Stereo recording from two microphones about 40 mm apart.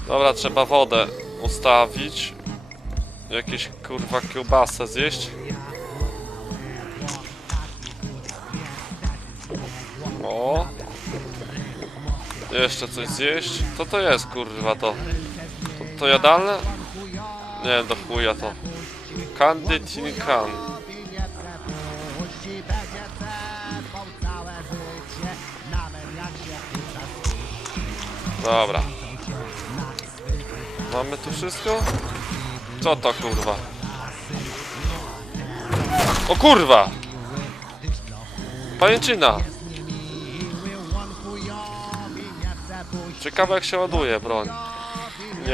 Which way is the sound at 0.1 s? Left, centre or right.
Centre.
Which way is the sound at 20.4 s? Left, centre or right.
Centre.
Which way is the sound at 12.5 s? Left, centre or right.
Centre.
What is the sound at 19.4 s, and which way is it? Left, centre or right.
Speech, centre.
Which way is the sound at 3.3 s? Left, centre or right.
Centre.